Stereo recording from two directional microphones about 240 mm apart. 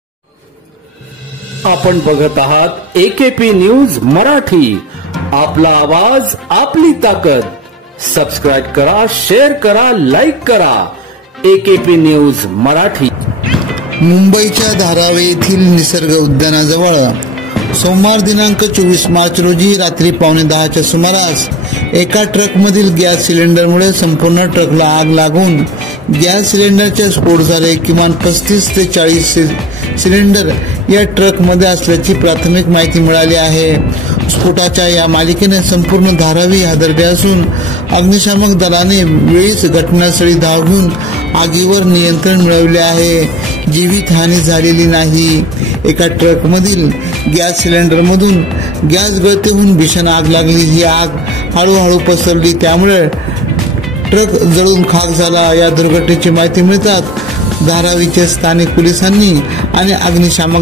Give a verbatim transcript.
आपण बघत आहात एकेपी न्यूज मराठी, आपला आवाज आपली ताकद। सबस्क्राइब करा, शेअर करा, लाईक करा। AKP news Marathi. मुंबईच्या धारावी येथील निसर्ग उद्यानाजवळ सोमवार दिनांक चोवीस मार्च रोजी रात्री पावणे दहाच्या सुमारास एका ट्रकमधील गॅस सिलेंडरमुळे संपूर्ण ट्रकला आग लागून गॅस सिलेंडरचे स्फोट झाले। किमान पस्तीस ते चाळीस सिलेंडर या ट्रकमध्ये असल्याची प्राथमिक माहिती मिळाली आहे। स्फोटाच्या या मालिकेने संपूर्ण धारावी हादरले असून अग्निशामक दलाने वेळीच घटनास्थळी धाव घेऊन आगीवर नियंत्रण मिळवले आहे। जीवितहानी झालेली नाही। एका ट्रकमधील गॅस सिलेंडरमधून गॅस गळती होऊन भीषण आग लागली। ही आग हळूहळू पसरली, त्यामुळे ट्रक जळून खाक झाला। या दुर्घटनेची माहिती मिळताच धारावीच्या स्थानिक पोलिसांनी आणि अग्निशामक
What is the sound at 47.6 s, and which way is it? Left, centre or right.
Music, right.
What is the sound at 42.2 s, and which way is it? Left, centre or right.
Speech, right.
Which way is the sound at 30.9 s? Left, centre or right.
Right.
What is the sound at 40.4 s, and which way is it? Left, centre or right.
Music, right.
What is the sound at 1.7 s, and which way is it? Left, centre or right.
Speech, right.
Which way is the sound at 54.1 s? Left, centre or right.
Right.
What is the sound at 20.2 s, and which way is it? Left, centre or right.
Speech, right.